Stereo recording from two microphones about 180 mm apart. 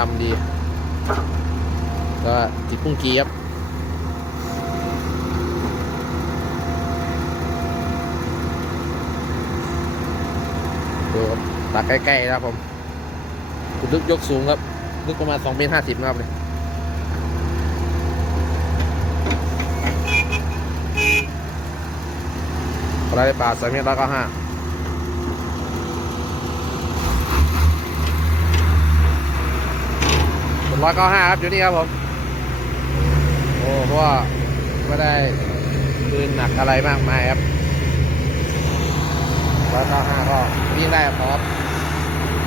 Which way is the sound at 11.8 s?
15° left (ahead or behind).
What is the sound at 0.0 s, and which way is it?
Vehicle, 25° left (ahead or behind).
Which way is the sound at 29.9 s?
40° left (ahead or behind).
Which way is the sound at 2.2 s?
25° left (ahead or behind).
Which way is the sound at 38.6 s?
35° left (ahead or behind).